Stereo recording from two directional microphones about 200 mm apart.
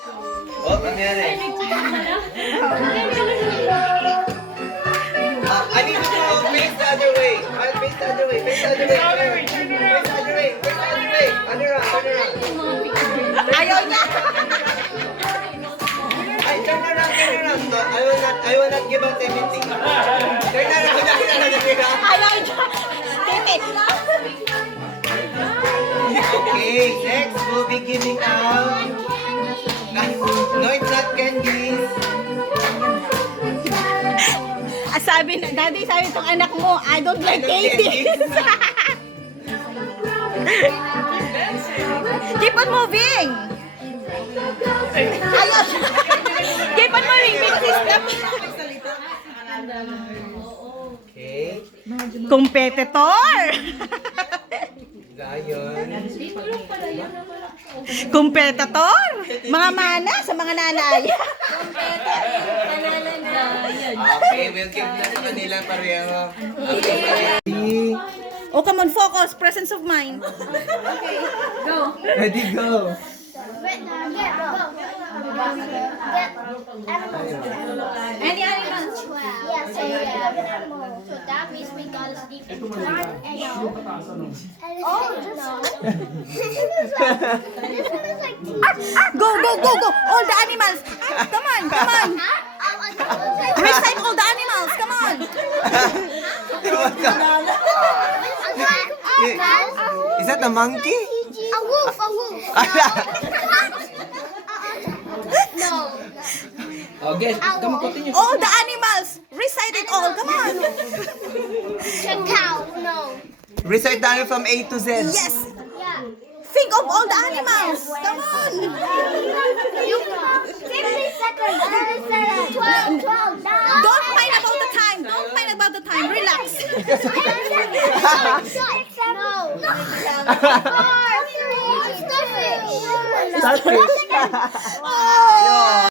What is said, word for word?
Oh, nangyari. Uh, I need to go face the other way. I'll face the other way. Face the other way. Face the other way. Face the other way. Turn around. Turn around. Ayaw niya. Ay, turn around. Turn around. No, I will not. I will not give out anything. Turn around. Turn around. Ayaw niya. Okay. Next, we'll be giving out. No, it's not candies. Sabi na, daddy, sabi itong anak mo, I don't like candies. Keep on moving. Ayos. Keep on moving because it's step. Okay. Competitor. Gayon. Competitor. Mga mana sa mga nanay. Okay, we'll give na ito nila pareho. Okay. Oh, come on, focus. Presence of mind. Okay, go. Ready, go. Wait, uh, get, go. Get animals. Any animals? Yes, so yeah, animal. So that means we gotta sleep in one animal. Oh, no. This one is like, this one is like teaching. Go, go, go, go. All the animals. Come on, come on. Recite all the animals. Come on. Is that a monkey? A wolf, a wolf. No. Oh, guess. Come on, continue. All the animals. Recite it all. Come on. Cow. No. Recite down from A to Z. Yes. Yeah. Think of all the animals. Come on. fifty seconds. twelve, twelve. Don't mind about the time. Don't mind about the time. Relax. No. Four, three, starfish. Starfish. Oh.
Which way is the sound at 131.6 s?
15° left (ahead or behind).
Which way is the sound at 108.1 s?
5° right (ahead or behind).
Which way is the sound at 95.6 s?
10° left (ahead or behind).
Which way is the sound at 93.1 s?
5° left (ahead or behind).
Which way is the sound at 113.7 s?
Centre (ahead or behind).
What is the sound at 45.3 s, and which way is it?
Chatter, 20° left (ahead or behind).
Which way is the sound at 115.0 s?
15° right (ahead or behind).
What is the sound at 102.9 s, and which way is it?
Speech, 5° right (ahead or behind).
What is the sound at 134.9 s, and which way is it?
Speech, 20° right (ahead or behind).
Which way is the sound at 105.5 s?
20° left (ahead or behind).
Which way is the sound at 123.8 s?
40° right (ahead or behind).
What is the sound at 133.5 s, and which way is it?
A woman's voice, 20° right (ahead or behind).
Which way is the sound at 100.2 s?
10° left (ahead or behind).